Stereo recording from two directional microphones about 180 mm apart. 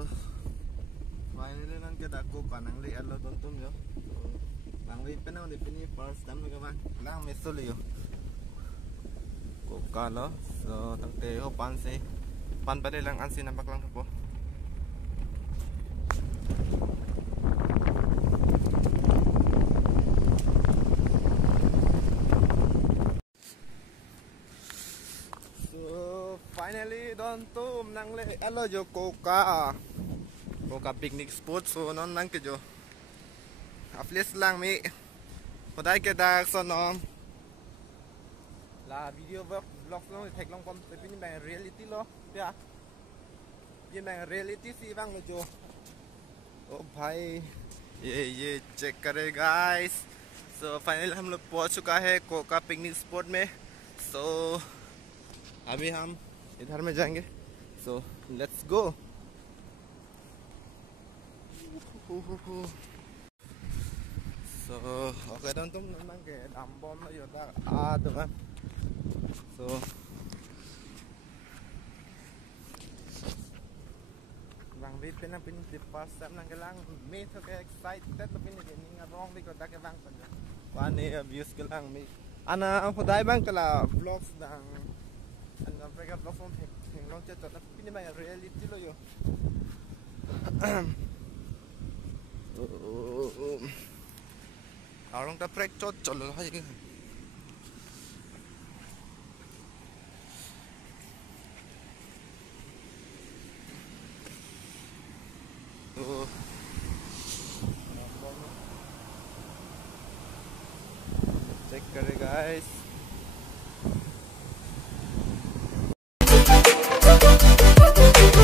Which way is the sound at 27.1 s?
5° right (ahead or behind).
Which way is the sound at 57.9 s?
35° right (ahead or behind).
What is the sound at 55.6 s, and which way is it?
Speech, 55° left (ahead or behind).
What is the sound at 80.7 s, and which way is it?
Speech, 5° left (ahead or behind).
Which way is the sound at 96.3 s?
20° left (ahead or behind).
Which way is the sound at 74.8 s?
15° left (ahead or behind).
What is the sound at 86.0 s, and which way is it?
Speech, 15° left (ahead or behind).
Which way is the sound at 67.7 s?
10° right (ahead or behind).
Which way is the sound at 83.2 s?
20° right (ahead or behind).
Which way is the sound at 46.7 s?
10° right (ahead or behind).